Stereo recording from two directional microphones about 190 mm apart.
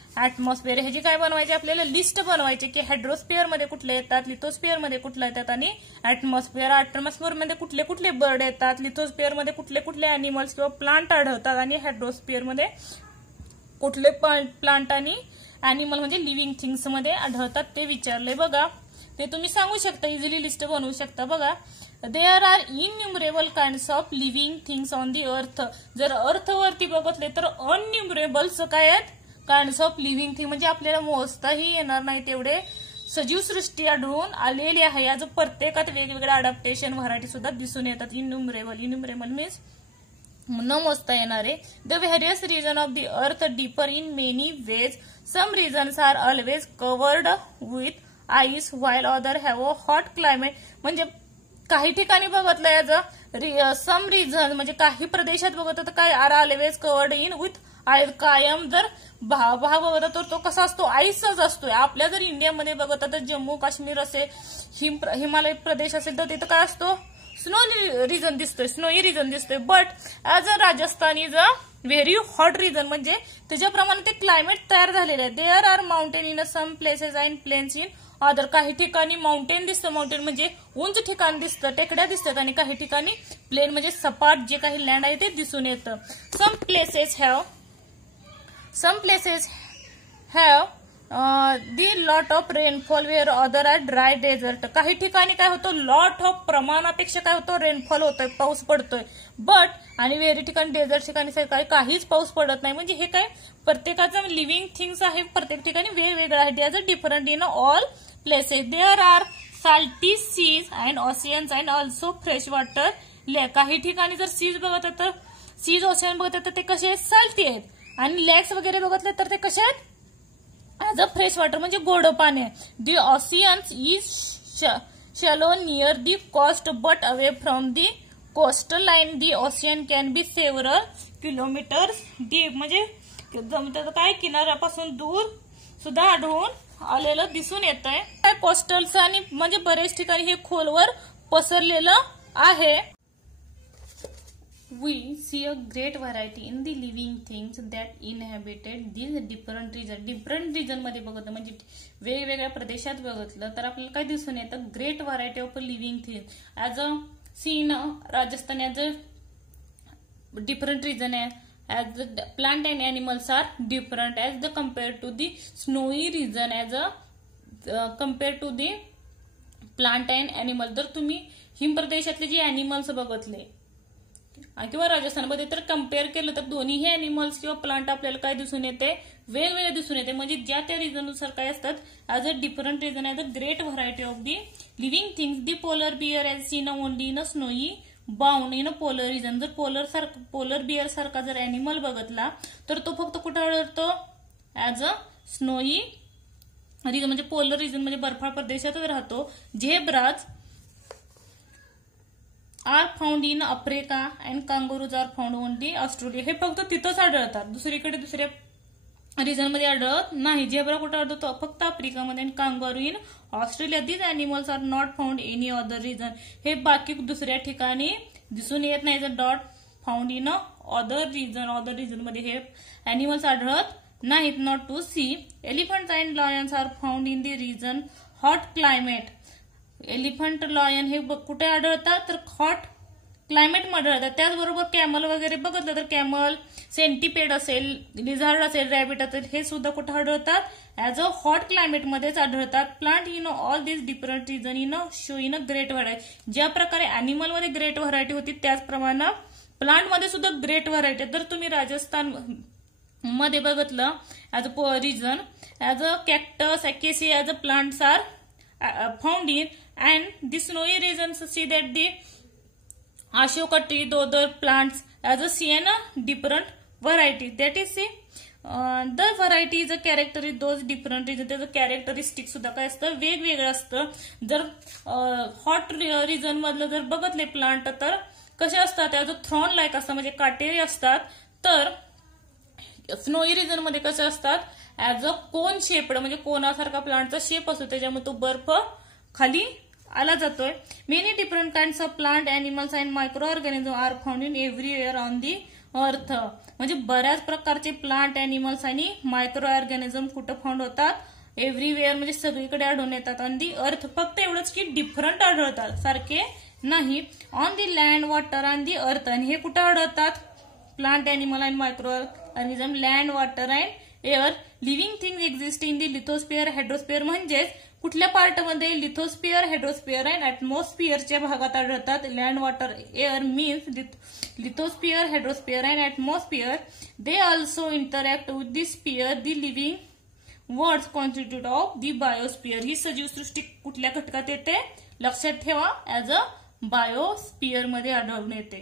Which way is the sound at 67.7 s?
20° right (ahead or behind).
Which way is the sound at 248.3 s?
25° right (ahead or behind).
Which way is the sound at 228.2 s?
25° right (ahead or behind).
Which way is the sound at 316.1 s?
20° right (ahead or behind).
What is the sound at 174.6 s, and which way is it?
A woman's voice, 25° right (ahead or behind).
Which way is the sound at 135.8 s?
40° right (ahead or behind).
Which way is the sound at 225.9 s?
25° right (ahead or behind).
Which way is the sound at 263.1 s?
30° right (ahead or behind).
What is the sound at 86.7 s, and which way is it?
A woman's voice, 30° right (ahead or behind).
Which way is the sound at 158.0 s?
25° right (ahead or behind).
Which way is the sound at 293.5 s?
20° right (ahead or behind).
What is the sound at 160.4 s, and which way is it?
A woman's voice, 20° right (ahead or behind).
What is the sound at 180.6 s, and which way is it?
A woman's voice, 25° right (ahead or behind).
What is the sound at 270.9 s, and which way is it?
A woman's voice, 25° right (ahead or behind).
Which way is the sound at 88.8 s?
15° right (ahead or behind).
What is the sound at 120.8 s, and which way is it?
A woman's voice, 25° right (ahead or behind).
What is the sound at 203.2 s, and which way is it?
A woman's voice, 25° right (ahead or behind).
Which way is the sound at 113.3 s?
30° right (ahead or behind).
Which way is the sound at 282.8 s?
25° right (ahead or behind).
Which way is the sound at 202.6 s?
25° right (ahead or behind).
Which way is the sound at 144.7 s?
20° right (ahead or behind).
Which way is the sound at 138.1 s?
25° right (ahead or behind).